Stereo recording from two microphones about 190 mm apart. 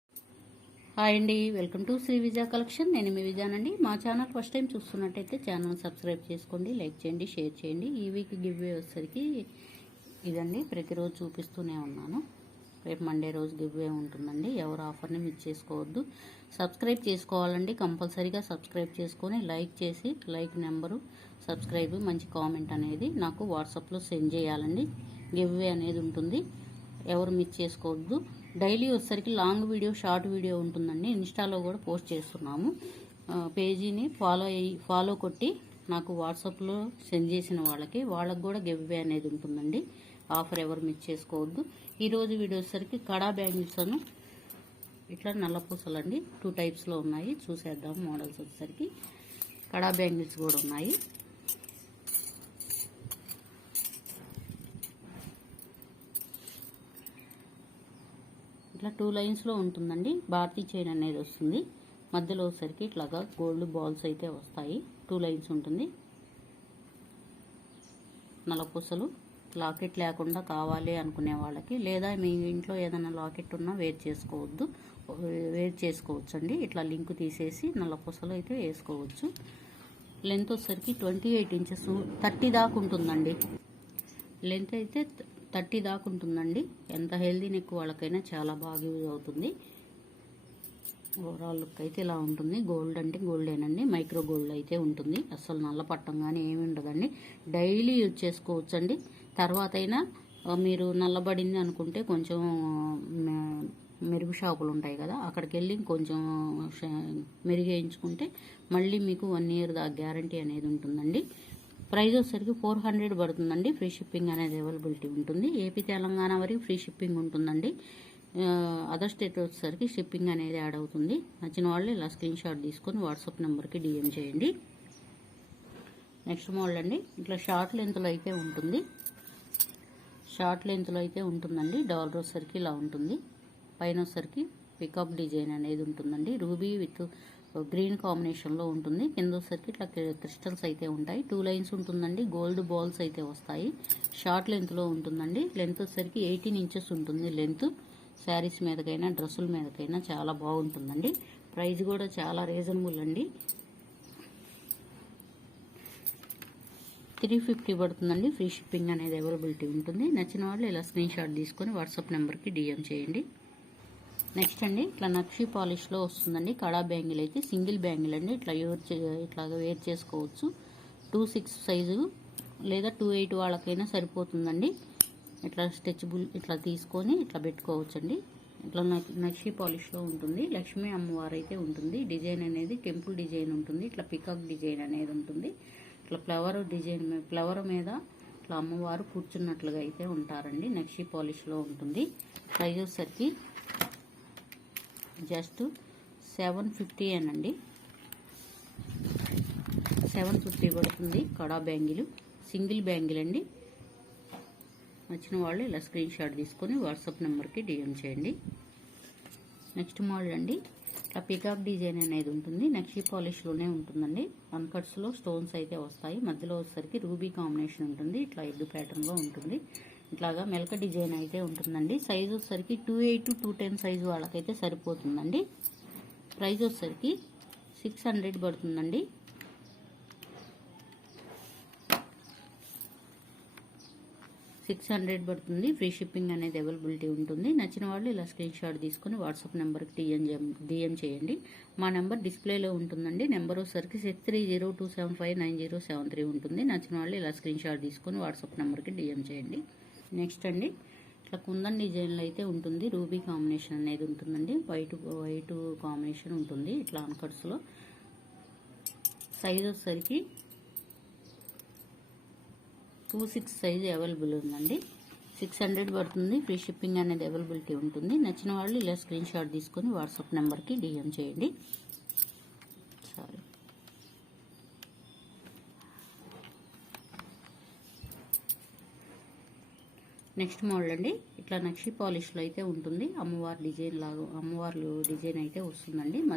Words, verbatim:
Hi అండి, welcome to Shri Vijaya collection. నేను మీ విజయానండి. మా ఛానల్ ఫస్ట్ టైం చూస్తున్నట్టయితే ఛానల్ సబ్స్క్రైబ్ చేసుకోండి, లైక్ చేయండి, షేర్ చేయండి. ఈ వీక్ గివ్ అవే వచ్చేసరికి ఇదండి, ప్రతిరోజు చూపిస్తూనే ఉన్నాను. రేపు మండే రోజు గివ్ అవే ఉంటుందండి. ఎవరు ఆఫర్ని మిస్ చేసుకోవద్దు. సబ్స్క్రైబ్ చేసుకోవాలండి, కంపల్సరీగా సబ్స్క్రైబ్ చేసుకొని లైక్ చేసి లైక్ నెంబరు సబ్స్క్రైబ్ మంచి కామెంట్ అనేది నాకు వాట్సాప్లో సెండ్ చేయాలండి. గివ్ అవే అనేది ఉంటుంది, ఎవరు మిస్ చేసుకోవద్దు. డైలీ వచ్చేసరికి లాంగ్ వీడియో, షార్ట్ వీడియో ఉంటుందండి. ఇన్స్టాలో కూడా పోస్ట్ చేస్తున్నాము. పేజీని ఫాలో అయ్యి ఫాలో కొట్టి నాకు వాట్సాప్లో సెండ్ చేసిన వాళ్ళకి వాళ్ళకి కూడా గివ్ అవే అనేది ఉంటుందండి. ఆఫర్ ఎవరు మిస్ చేసుకోవద్దు. ఈరోజు వీడియో వచ్చేసరికి కడా బ్యాంగిల్స్ అను ఇట్లా నల్లపూసలు అండి, టూ టైప్స్లో ఉన్నాయి. చూసేద్దాం. మోడల్స్ వచ్చేసరికి కడా బ్యాంగిల్స్ కూడా ఉన్నాయి. ఇట్లా టూ లైన్స్లో ఉంటుందండి. భారతీ చైన్ అనేది వస్తుంది. మధ్యలో వచ్చేసరికి ఇట్లాగా గోల్డ్ బాల్స్ అయితే వస్తాయి. టూ లైన్స్ ఉంటుంది. నల్లపూసలు లాకెట్ లేకుండా కావాలి అనుకునే వాళ్ళకి, లేదా మీ ఇంట్లో ఏదైనా లాకెట్ ఉన్నా వేర్ చేసుకోవద్దు వేర్ చేసుకోవచ్చు అండి. ఇట్లా లింక్ తీసేసి నల్లపూసలు అయితే వేసుకోవచ్చు. లెంత్ వచ్చేసరికి ట్వంటీ ఎయిట్ ఇంచెస్ థర్టీ దాకా ఉంటుందండి. లెంత్ అయితే థర్టీ దాకా ఉంటుందండి. ఎంత హెల్దీ నెక్ వాళ్ళకైనా చాలా బాగా యూజ్ అవుతుంది. ఓవరాల్ లుక్ అయితే ఇలా ఉంటుంది. గోల్డ్ అంటే గోల్డేనండి, మైక్రో గోల్డ్ అయితే ఉంటుంది. అసలు నల్ల పట్టం కానీ ఏమి ఉండదండి. డైలీ యూజ్ చేసుకోవచ్చు అండి. తర్వాత అయినా మీరు నల్లబడింది అనుకుంటే కొంచెం మెరుగు షాపులు ఉంటాయి కదా, అక్కడికి వెళ్ళి కొంచెం మెరుగేయించుకుంటే మళ్ళీ మీకు వన్ ఇయర్ దాకా గ్యారంటీ అనేది ఉంటుందండి. ప్రైస్ వచ్చేసరికి ఫోర్ హండ్రెడ్ పడుతుందండి. ఫ్రీ షిప్పింగ్ అనేది అవైలబిలిటీ ఉంటుంది. ఏపీ తెలంగాణ వరకు ఫ్రీ షిప్పింగ్ ఉంటుందండి. అదర్ స్టేట్ వచ్చేసరికి షిప్పింగ్ అనేది యాడ్ అవుతుంది. నచ్చిన వాళ్ళు ఇలా స్క్రీన్ షాట్ తీసుకొని వాట్సాప్ నెంబర్కి డిఎం చేయండి. నెక్స్ట్ మోడల్ అండి, ఇట్లా షార్ట్ లెంత్లో అయితే ఉంటుంది. షార్ట్ లెంత్లో అయితే ఉంటుందండి. డాలర్ వచ్చేసరికి ఇలా ఉంటుంది. పైన వచ్చేసరికి పికాక్ డిజైన్ అనేది ఉంటుందండి. రూబీ విత్ గ్రీన్ కాంబినేషన్లో ఉంటుంది. కింద వచ్చేసరికి ఇట్లా క్రిస్టల్స్ అయితే ఉంటాయి. టూ లైన్స్ ఉంటుందండి. గోల్డ్ బాల్స్ అయితే వస్తాయి. షార్ట్ లెంత్లో ఉంటుందండి. లెంత్ వచ్చేసరికి ఎయిటీన్ ఇంచెస్ ఉంటుంది లెంత్. శారీస్ మీదకైనా డ్రెస్సుల మీదకైనా చాలా బాగుంటుందండి. ప్రైస్ కూడా చాలా రీజనబుల్ అండి. త్రీ ఫిఫ్టీ పడుతుందండి. ఫ్రీ షిప్పింగ్ అనేది అవైలబిలిటీ ఉంటుంది. నచ్చిన వాళ్ళు ఇలా స్క్రీన్ షాట్ తీసుకొని వాట్సాప్ నెంబర్కి డిఎం చేయండి. నెక్స్ట్ అండి, ఇట్లా నక్షి పాలిష్లో వస్తుందండి. కడా బ్యాంగిల్ అయితే సింగిల్ బ్యాంగిల్ అండి. ఇట్లా యూర్ ఇట్లాగా వేర్ చేసుకోవచ్చు. టూ సిక్స్ సైజు లేదా టూ ఎయిట్ వాళ్ళకైనా సరిపోతుందండి. ఇట్లా స్ట్రెచబుల్ ఇట్లా తీసుకొని ఇట్లా పెట్టుకోవచ్చు అండి. ఇట్లా నక్షి పాలిష్లో ఉంటుంది. లక్ష్మీ అమ్మవారు అయితే ఉంటుంది. డిజైన్ అనేది టెంపుల్ డిజైన్ ఉంటుంది. ఇట్లా పికాక్ డిజైన్ అనేది ఉంటుంది. ఇట్లా ఫ్లవర్ డిజైన్ ఫ్లవర్ మీద ఇట్లా అమ్మవారు కూర్చున్నట్లుగా అయితే ఉంటారండి. నక్షి పాలిష్లో ఉంటుంది. ప్రైస్ వచ్చేసరికి జస్ట్ సెవెన్ ఫిఫ్టీ అనండి. సెవెన్ ఫిఫ్టీ పడుతుంది. కడా బ్యాంగిల్ సింగిల్ బ్యాంగిల్ అండి. నచ్చిన వాళ్ళు ఇలా స్క్రీన్ షాట్ తీసుకొని వాట్సాప్ నెంబర్కి డిఎం చేయండి. నెక్స్ట్ మోడల్ అండి, ఇట్లా పికాక్ డిజైన్ అనేది ఉంటుంది. నక్షి పాలిష్లోనే ఉంటుందండి. వన్ కట్స్లో స్టోన్స్ అయితే వస్తాయి. మధ్యలో వచ్చేసరికి రూబీ కాంబినేషన్ ఉంటుంది. ఇట్లా ఎగ్ ప్యాటర్న్లో ఉంటుంది. ఇట్లాగా మెలక డిజైన్ అయితే ఉంటుందండి. సైజ్ వచ్చేసరికి two eight two ten size వాళ్ళకైతే సరిపోతుందండి. ప్రైస్ వచ్చేసరికి సిక్స్ హండ్రెడ్ పడుతుందండి. సిక్స్ హండ్రెడ్ పడుతుంది. ఫ్రీ షిప్పింగ్ అనేది అవైలబిలిటీ ఉంటుంది. నచ్చిన వాళ్ళు ఇలా స్క్రీన్ షాట్ తీసుకుని వాట్సాప్ నెంబర్కి డిఎం డిఎం చేయండి. మా నెంబర్ డిస్ప్లేలో ఉంటుందండి. నెంబర్ వచ్చేసరికి six three zero two seven five nine zero seven three ఉంటుంది. నచ్చిన వాళ్ళు ఇలా స్క్రీన్ షాట్ తీసుకుని వాట్సాప్ నెంబర్కి డిఎం చేయండి. నెక్స్ట్ అండి, ఇట్లా కుందన్ డిజైన్లో అయితే ఉంటుంది. రూబీ కాంబినేషన్ అనేది ఉంటుందండి. వైట్ వైట్ కాంబినేషన్ ఉంటుంది. ఇట్లా అన్కట్స్లో సైజ్ వచ్చేసరికి టూ సిక్స్ సైజ్ అవైలబుల్ ఉందండి. సిక్స్ హండ్రెడ్ పడుతుంది. ఫ్రీ షిప్పింగ్ అనేది అవైలబిలిటీ ఉంటుంది. నచ్చిన వాళ్ళు ఇలా స్క్రీన్ షాట్ తీసుకొని వాట్సాప్ నెంబర్కి డిఎం చేయండి. సారీ నెక్స్ట్ మోడల్ అండి, ఇట్లా నక్షి పాలిష్లో అయితే ఉంటుంది. అమ్మవారి డిజైన్ లాగా అమ్మవార్లు డిజైన్ అయితే వస్తుందండి.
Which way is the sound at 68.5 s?
5° left (ahead or behind).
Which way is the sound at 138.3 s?
Centre (ahead or behind).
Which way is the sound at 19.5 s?
30° right (ahead or behind).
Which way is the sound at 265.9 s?
Centre (ahead or behind).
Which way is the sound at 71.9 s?
Centre (ahead or behind).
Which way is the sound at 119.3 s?
5° left (ahead or behind).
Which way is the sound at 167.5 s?
Centre (ahead or behind).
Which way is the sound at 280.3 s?
Centre (ahead or behind).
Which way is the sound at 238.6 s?
5° left (ahead or behind).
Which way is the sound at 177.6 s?
Centre (ahead or behind).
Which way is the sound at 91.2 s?
10° left (ahead or behind).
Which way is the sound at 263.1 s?
5° left (ahead or behind).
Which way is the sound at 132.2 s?
Centre (ahead or behind).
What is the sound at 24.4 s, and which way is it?
A woman's voice, centre (ahead or behind).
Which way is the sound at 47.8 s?
Centre (ahead or behind).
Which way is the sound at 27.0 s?
5° left (ahead or behind).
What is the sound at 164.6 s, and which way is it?
Speech, 5° left (ahead or behind).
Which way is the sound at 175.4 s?
Centre (ahead or behind).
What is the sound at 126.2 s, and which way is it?
Speech, centre (ahead or behind).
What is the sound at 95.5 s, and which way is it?
Speech, centre (ahead or behind).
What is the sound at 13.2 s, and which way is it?
Speech, centre (ahead or behind).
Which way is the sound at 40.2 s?
Centre (ahead or behind).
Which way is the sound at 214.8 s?
10° left (ahead or behind).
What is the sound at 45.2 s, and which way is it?
A woman's voice, centre (ahead or behind).